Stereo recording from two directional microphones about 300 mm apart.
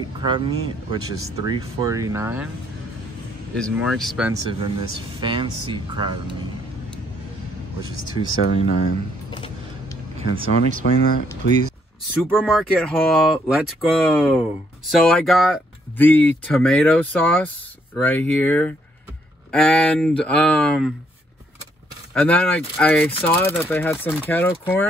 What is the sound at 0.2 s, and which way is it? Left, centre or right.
Speech, centre.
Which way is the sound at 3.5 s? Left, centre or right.
Centre.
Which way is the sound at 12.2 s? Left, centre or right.
Centre.